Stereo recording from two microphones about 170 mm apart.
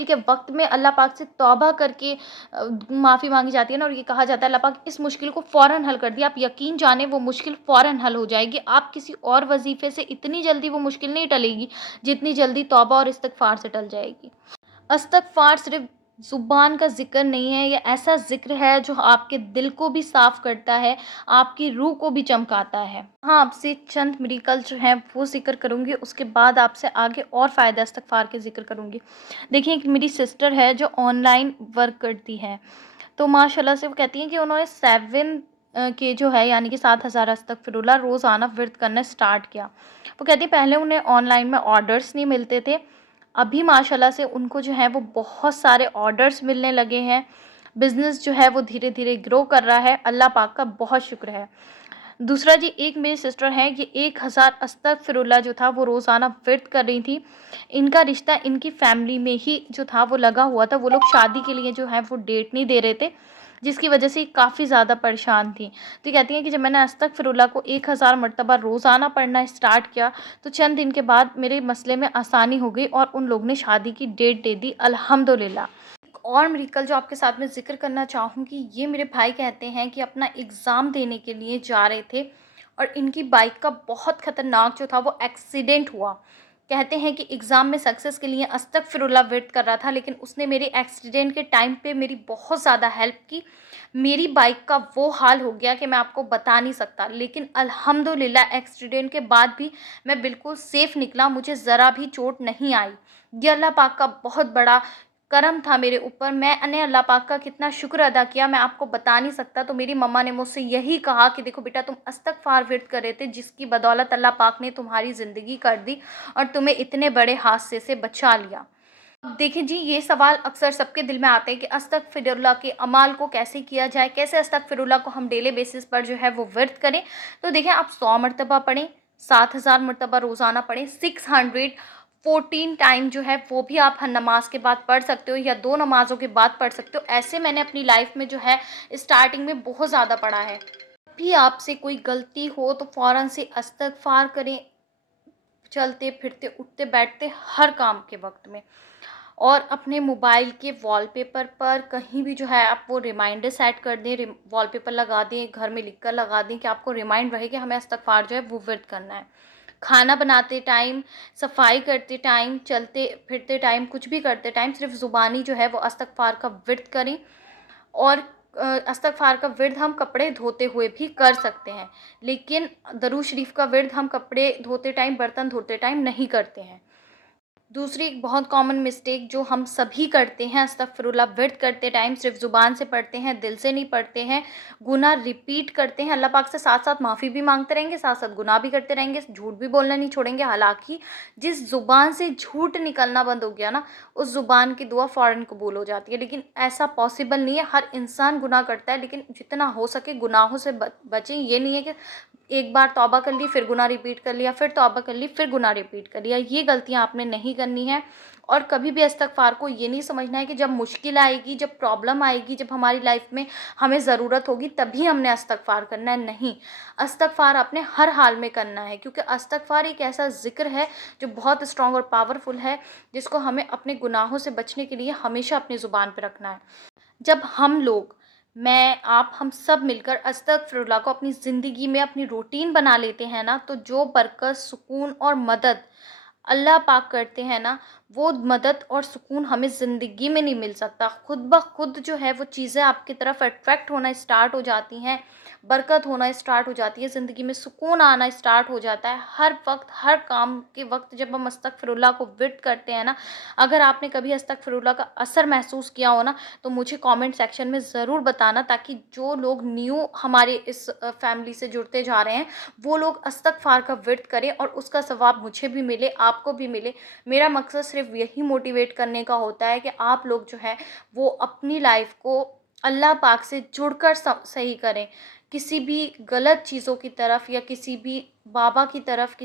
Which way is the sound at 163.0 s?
25° right (ahead or behind).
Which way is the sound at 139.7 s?
20° right (ahead or behind).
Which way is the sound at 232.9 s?
25° right (ahead or behind).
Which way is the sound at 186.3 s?
15° right (ahead or behind).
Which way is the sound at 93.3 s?
20° right (ahead or behind).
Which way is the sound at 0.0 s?
20° right (ahead or behind).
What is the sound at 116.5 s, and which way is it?
A woman's voice, 15° right (ahead or behind).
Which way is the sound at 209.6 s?
20° right (ahead or behind).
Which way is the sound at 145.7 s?
20° right (ahead or behind).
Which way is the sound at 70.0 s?
25° right (ahead or behind).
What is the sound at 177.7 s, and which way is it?
A woman's voice, 20° right (ahead or behind).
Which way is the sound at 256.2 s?
25° right (ahead or behind).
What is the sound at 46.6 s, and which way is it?
A woman's voice, 25° right (ahead or behind).